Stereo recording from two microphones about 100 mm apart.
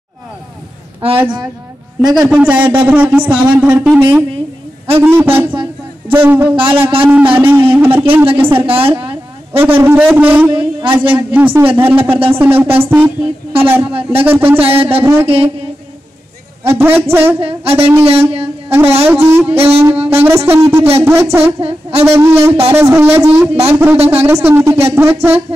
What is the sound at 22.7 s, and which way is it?
Speech, 25° right (ahead or behind).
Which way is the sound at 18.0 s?
80° right.